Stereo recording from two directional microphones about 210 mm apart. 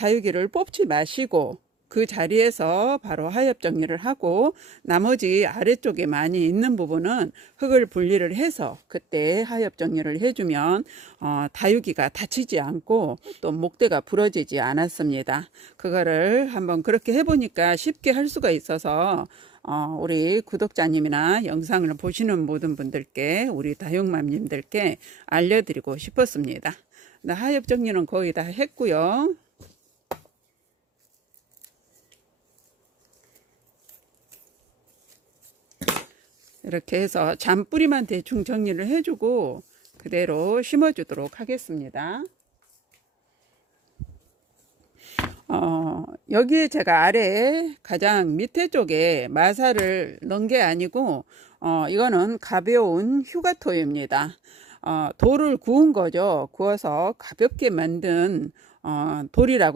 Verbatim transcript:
사유기를 뽑지 마시고 그 자리에서 바로 하엽 정리를 하고 나머지 아래쪽에 많이 있는 부분은 흙을 분리를 해서 그때 하엽 정리를 해주면 어, 다육이가 다치지 않고 또 목대가 부러지지 않았습니다. 그거를 한번 그렇게 해보니까 쉽게 할 수가 있어서 어, 우리 구독자님이나 영상을 보시는 모든 분들께 우리 다육맘님들께 알려드리고 싶었습니다. 하엽 정리는 거의 다 했고요. 이렇게 해서 잔뿌리만 대충 정리를 해주고 그대로 심어주도록 하겠습니다. 어, 여기에 제가 아래 가장 밑에 쪽에 마사를 넣은 게 아니고 어, 이거는 가벼운 휴가토입니다. 어, 돌을 구운 거죠. 구워서 가볍게 만든 어, 돌이라고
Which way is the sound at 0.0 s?
30° right (ahead or behind).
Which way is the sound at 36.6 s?
35° right (ahead or behind).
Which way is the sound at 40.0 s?
40° right (ahead or behind).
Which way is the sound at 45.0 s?
30° right (ahead or behind).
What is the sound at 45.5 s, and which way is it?
Speech, 25° right (ahead or behind).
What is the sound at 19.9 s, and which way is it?
Speech, 20° right (ahead or behind).